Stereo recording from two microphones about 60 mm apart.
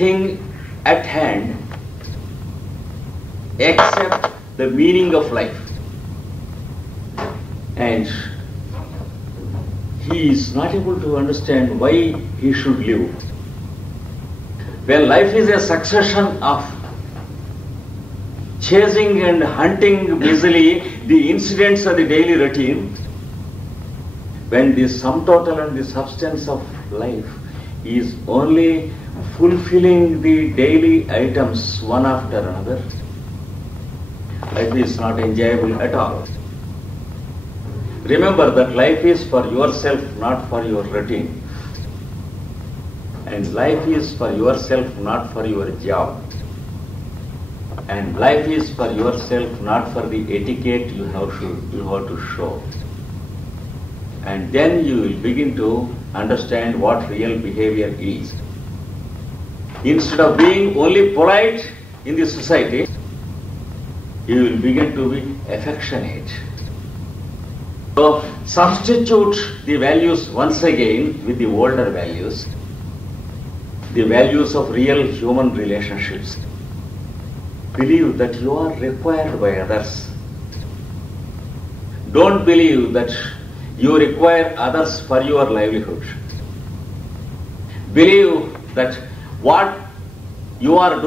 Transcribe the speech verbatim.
thing at hand except the meaning of life. And he is not able to understand why he should live. When life is a succession of chasing and hunting busily the incidents of the daily routine, when the sum total and the substance of life is only fulfilling the daily items one after another, life is not enjoyable at all. Remember that life is for yourself, not for your routine. And life is for yourself, not for your job. And life is for yourself, not for the etiquette you have to, you have to show. And then you will begin to understand what real behavior is. Instead of being only polite in the society, you will begin to be affectionate. So substitute the values once again with the older values, the values of real human relationships. Believe that you are required by others. Don't believe that you require others for your livelihood. Believe that what you are doing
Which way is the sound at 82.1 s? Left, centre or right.
Centre.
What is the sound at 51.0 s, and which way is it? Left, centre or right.
A man's voice, centre.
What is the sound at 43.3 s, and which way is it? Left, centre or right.
A man's voice, centre.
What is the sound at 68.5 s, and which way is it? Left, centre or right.
A man's voice, left.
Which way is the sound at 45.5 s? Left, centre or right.
Centre.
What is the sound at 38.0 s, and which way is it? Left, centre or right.
A man's voice, centre.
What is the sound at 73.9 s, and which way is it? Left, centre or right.
A man's voice, left.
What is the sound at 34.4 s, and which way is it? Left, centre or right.
A man's voice, left.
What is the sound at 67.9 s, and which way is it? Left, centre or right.
A man's voice, centre.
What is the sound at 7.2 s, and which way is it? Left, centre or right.
Cupboard open or close, centre.